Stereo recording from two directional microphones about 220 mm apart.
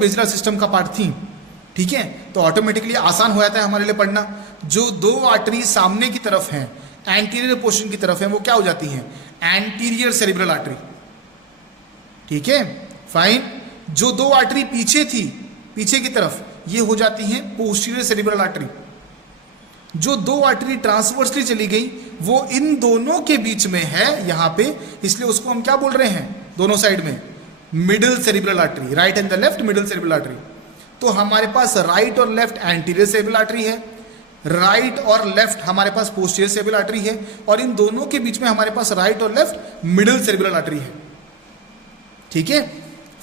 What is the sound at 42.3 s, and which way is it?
A man's voice, 55° right (ahead or behind).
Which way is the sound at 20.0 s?
50° right (ahead or behind).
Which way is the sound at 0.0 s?
55° right (ahead or behind).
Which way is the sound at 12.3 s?
50° right (ahead or behind).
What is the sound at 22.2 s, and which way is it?
A man's voice, 55° right (ahead or behind).